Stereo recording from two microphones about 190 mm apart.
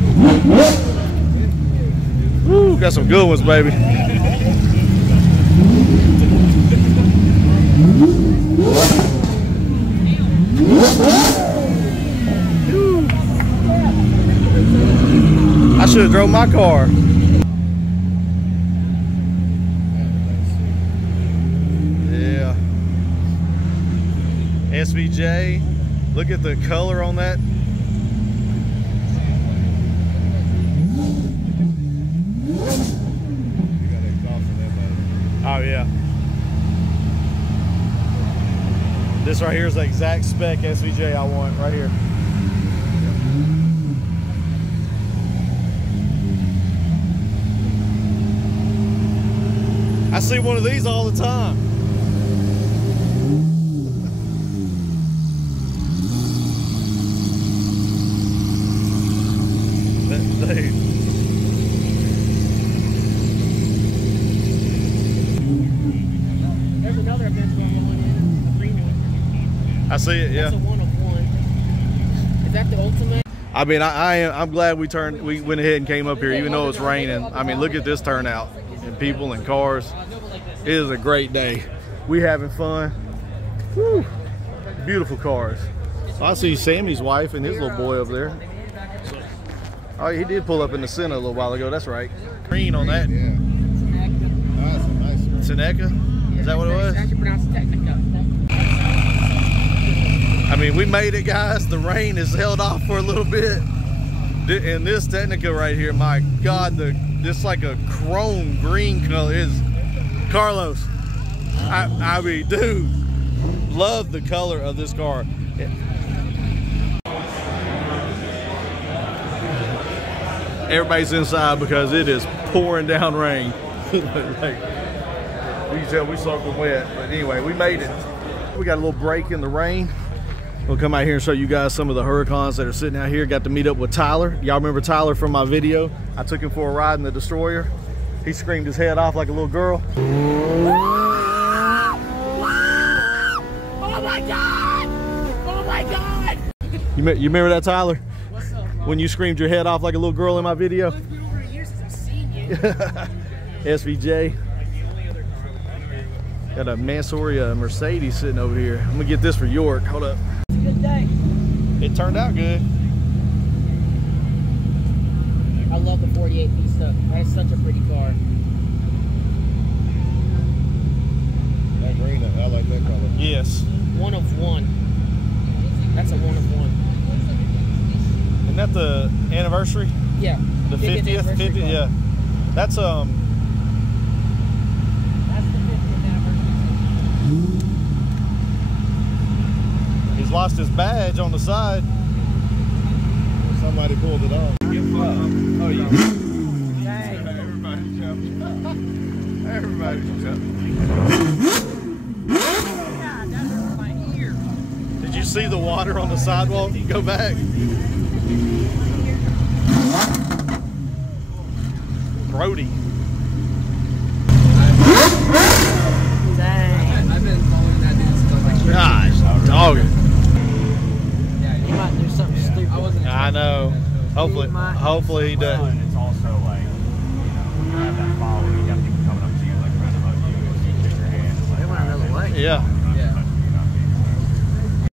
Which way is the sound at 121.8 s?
15° right (ahead or behind).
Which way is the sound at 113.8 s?
Centre (ahead or behind).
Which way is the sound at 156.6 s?
5° right (ahead or behind).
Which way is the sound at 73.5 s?
Centre (ahead or behind).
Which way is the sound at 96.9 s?
55° left (ahead or behind).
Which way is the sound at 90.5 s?
5° left (ahead or behind).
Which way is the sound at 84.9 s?
10° right (ahead or behind).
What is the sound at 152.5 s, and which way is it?
Speech, 5° right (ahead or behind).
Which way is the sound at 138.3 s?
5° right (ahead or behind).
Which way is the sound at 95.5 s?
Centre (ahead or behind).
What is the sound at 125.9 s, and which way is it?
A man's voice, 10° right (ahead or behind).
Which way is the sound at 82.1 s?
10° right (ahead or behind).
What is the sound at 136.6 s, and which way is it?
A man's voice, 15° right (ahead or behind).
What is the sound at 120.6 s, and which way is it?
Speech, centre (ahead or behind).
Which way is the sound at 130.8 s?
Centre (ahead or behind).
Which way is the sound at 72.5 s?
40° left (ahead or behind).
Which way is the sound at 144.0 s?
10° right (ahead or behind).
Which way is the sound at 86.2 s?
40° right (ahead or behind).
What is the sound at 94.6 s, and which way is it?
Vehicle, 45° right (ahead or behind).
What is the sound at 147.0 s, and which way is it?
Speech, 5° right (ahead or behind).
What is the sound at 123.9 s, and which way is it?
Speech, 50° right (ahead or behind).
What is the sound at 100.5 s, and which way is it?
Speech, centre (ahead or behind).